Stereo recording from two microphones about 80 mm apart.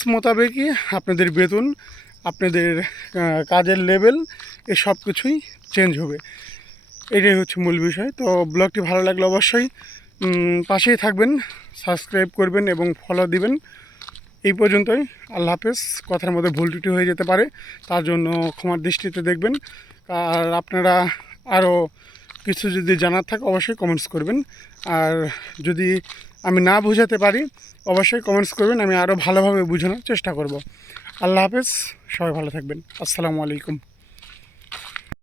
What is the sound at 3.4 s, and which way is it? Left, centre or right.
Speech, left.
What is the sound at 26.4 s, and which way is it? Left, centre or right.
Speech, left.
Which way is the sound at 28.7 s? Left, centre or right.
Left.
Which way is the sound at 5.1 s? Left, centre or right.
Left.